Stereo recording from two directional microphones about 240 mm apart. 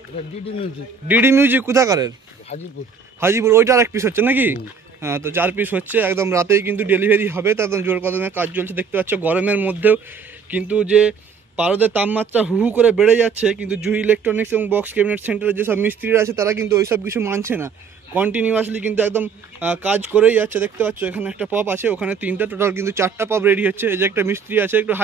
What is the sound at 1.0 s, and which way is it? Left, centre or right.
A man's voice, centre.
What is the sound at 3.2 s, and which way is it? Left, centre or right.
A man's voice, centre.